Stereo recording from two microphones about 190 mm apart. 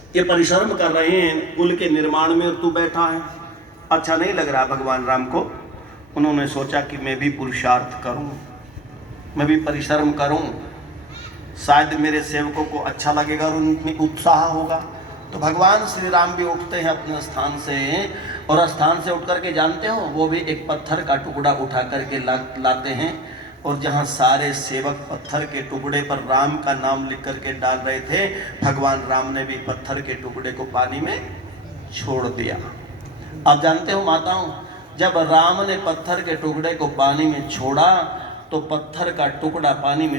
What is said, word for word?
ये परिश्रम कर रहे हैं कुल के निर्माण में और तू बैठा है, अच्छा नहीं लग रहा भगवान राम को। उन्होंने सोचा कि मैं भी पुरुषार्थ करूं, मैं भी परिश्रम करूं, शायद मेरे सेवकों को अच्छा लगेगा और उनमें उत्साह होगा। तो भगवान श्री राम भी उठते हैं अपने स्थान से, और स्थान से उठ करके जानते हो वो भी एक पत्थर का टुकड़ा उठा करके ला, लाते हैं, और जहाँ सारे सेवक पत्थर के टुकड़े पर राम का नाम लिख करके डाल रहे थे, भगवान राम ने भी पत्थर के टुकड़े को पानी में छोड़ दिया। आप जानते हो माताओं, जब राम ने पत्थर के टुकड़े को पानी में छोड़ा तो पत्थर का टुकड़ा पानी में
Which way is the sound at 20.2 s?
25° right (ahead or behind).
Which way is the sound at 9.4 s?
Centre (ahead or behind).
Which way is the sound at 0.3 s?
45° left (ahead or behind).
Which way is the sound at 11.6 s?
5° right (ahead or behind).